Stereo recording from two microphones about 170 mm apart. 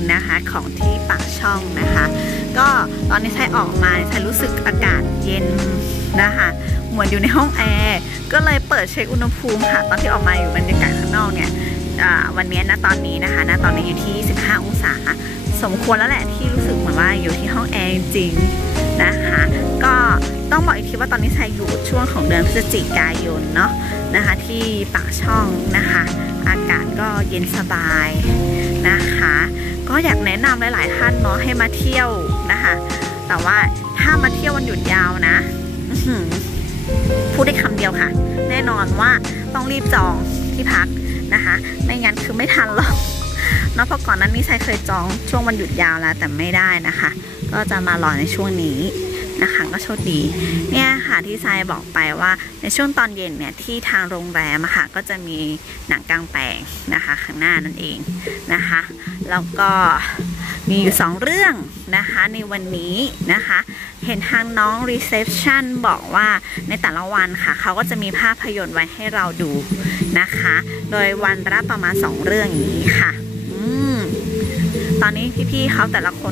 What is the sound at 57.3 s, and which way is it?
Speech, 10° right (ahead or behind).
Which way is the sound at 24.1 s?
Centre (ahead or behind).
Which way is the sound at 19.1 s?
Centre (ahead or behind).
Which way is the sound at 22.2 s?
5° right (ahead or behind).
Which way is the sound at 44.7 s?
5° right (ahead or behind).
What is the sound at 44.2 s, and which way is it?
Speech, 20° right (ahead or behind).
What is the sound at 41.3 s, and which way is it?
Speech, 5° right (ahead or behind).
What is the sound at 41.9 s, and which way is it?
Speech, 20° right (ahead or behind).